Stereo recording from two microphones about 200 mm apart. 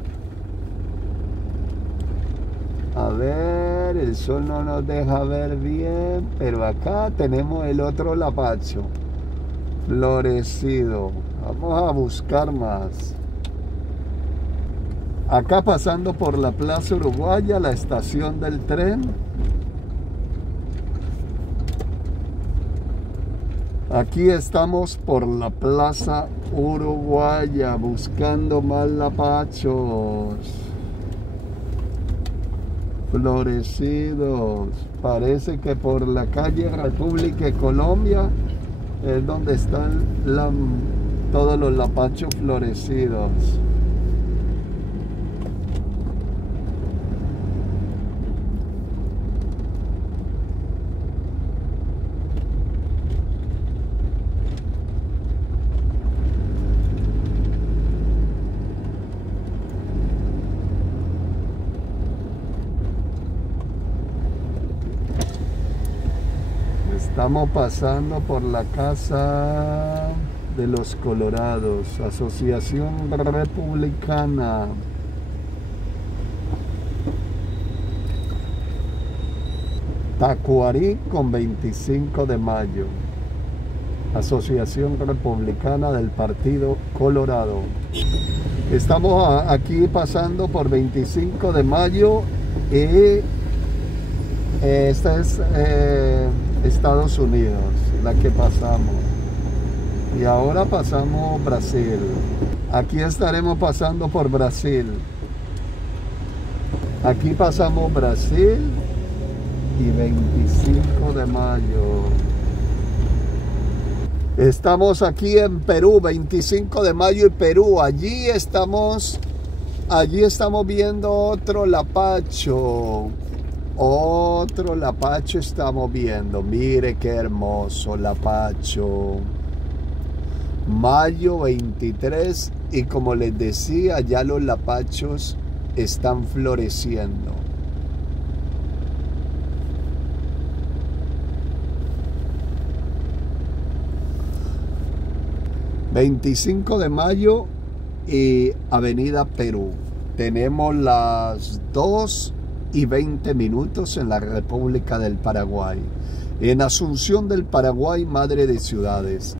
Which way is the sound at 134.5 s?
15° left (ahead or behind).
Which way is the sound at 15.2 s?
25° left (ahead or behind).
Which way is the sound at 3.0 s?
20° left (ahead or behind).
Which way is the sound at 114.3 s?
20° left (ahead or behind).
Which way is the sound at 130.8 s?
20° left (ahead or behind).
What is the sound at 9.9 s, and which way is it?
Speech, 25° left (ahead or behind).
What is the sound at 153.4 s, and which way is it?
A man's voice, 25° left (ahead or behind).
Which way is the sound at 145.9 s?
20° left (ahead or behind).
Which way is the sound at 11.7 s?
10° left (ahead or behind).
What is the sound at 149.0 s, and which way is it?
A man's voice, 20° left (ahead or behind).